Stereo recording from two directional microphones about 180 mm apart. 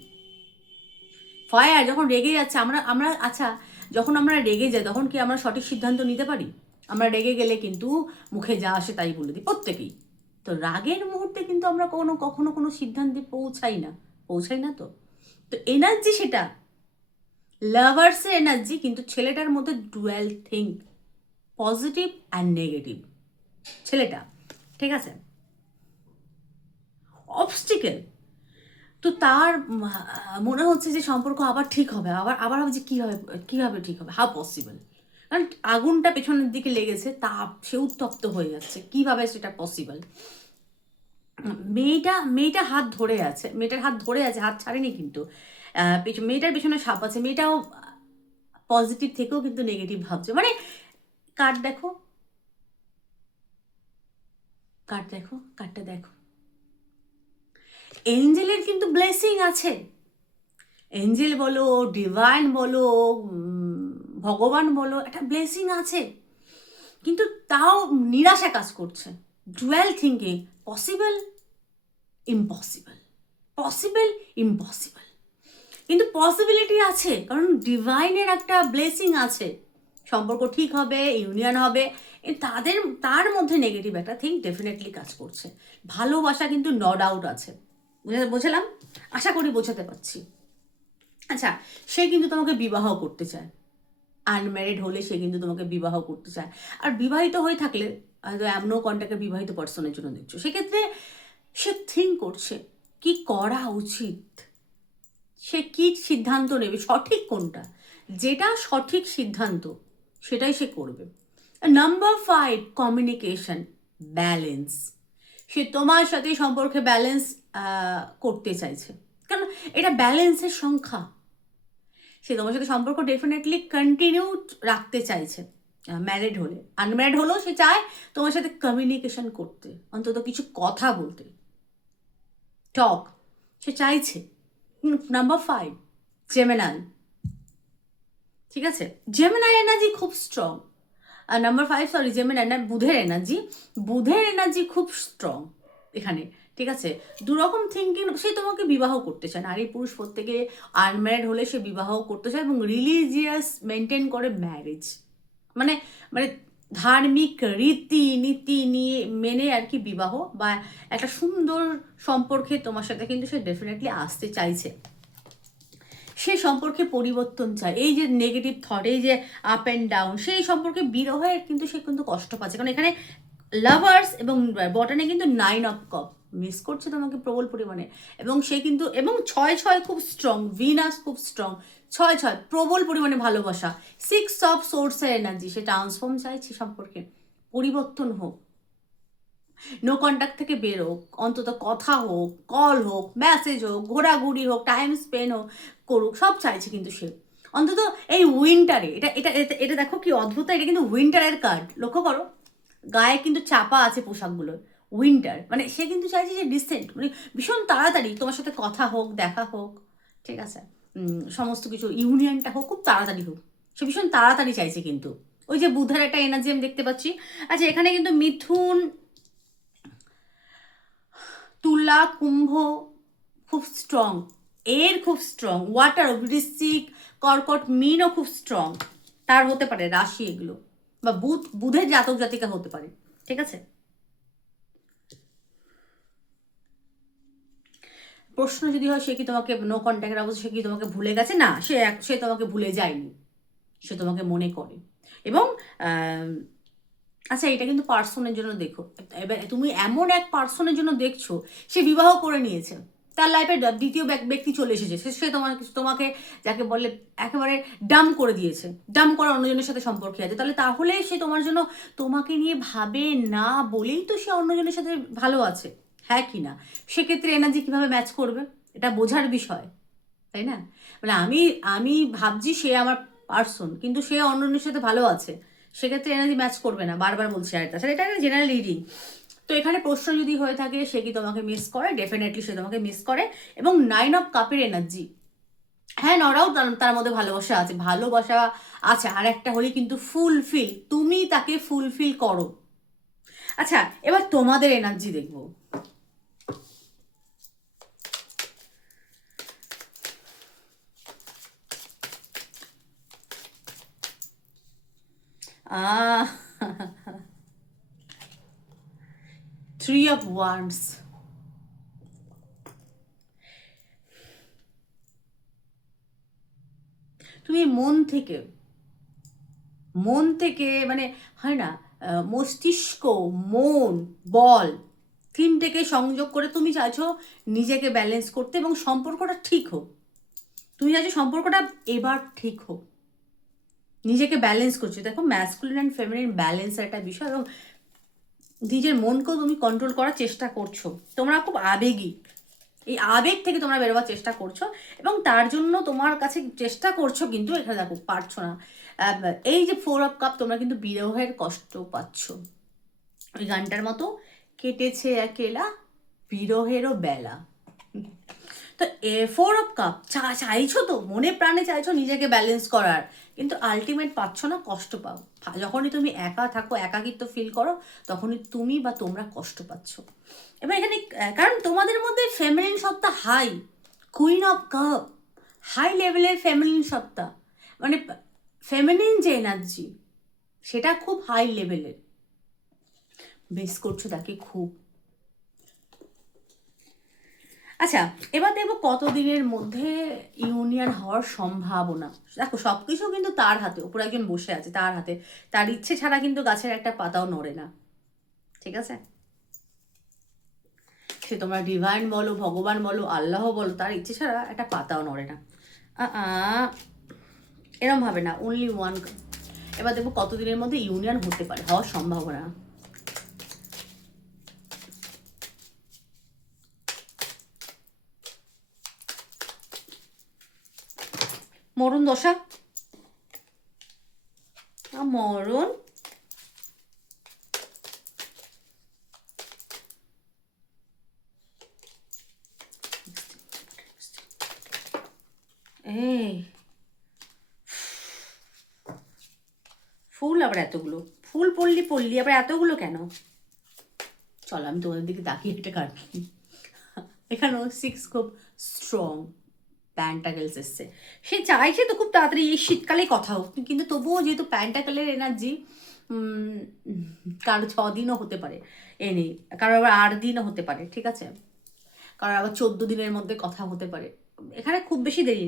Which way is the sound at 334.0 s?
15° right (ahead or behind).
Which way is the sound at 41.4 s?
10° right (ahead or behind).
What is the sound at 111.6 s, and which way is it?
Speech, 15° right (ahead or behind).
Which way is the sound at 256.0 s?
15° right (ahead or behind).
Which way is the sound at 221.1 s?
15° right (ahead or behind).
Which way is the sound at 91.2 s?
15° right (ahead or behind).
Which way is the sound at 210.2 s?
15° right (ahead or behind).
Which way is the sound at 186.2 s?
15° right (ahead or behind).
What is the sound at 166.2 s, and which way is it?
A woman's voice, 15° right (ahead or behind).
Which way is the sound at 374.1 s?
15° right (ahead or behind).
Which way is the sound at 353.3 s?
5° right (ahead or behind).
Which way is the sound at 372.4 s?
15° right (ahead or behind).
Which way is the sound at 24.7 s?
10° right (ahead or behind).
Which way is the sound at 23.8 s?
10° right (ahead or behind).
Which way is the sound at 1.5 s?
10° right (ahead or behind).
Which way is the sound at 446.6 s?
15° right (ahead or behind).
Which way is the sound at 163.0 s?
10° right (ahead or behind).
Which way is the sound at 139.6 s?
15° right (ahead or behind).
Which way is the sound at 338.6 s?
15° right (ahead or behind).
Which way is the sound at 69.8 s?
10° right (ahead or behind).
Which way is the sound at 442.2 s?
10° right (ahead or behind).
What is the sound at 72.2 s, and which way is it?
Speech, 15° right (ahead or behind).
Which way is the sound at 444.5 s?
15° right (ahead or behind).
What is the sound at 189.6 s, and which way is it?
Speech, 15° right (ahead or behind).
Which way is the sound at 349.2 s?
10° right (ahead or behind).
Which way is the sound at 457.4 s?
15° right (ahead or behind).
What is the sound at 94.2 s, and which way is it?
Speech, 15° right (ahead or behind).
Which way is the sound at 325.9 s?
15° right (ahead or behind).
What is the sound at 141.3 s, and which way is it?
A woman's voice, 15° right (ahead or behind).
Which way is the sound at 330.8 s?
10° right (ahead or behind).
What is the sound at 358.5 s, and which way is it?
A woman's voice, 10° right (ahead or behind).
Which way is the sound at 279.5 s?
15° right (ahead or behind).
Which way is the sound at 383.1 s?
15° right (ahead or behind).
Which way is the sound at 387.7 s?
10° right (ahead or behind).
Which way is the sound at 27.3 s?
5° right (ahead or behind).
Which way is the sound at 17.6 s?
15° right (ahead or behind).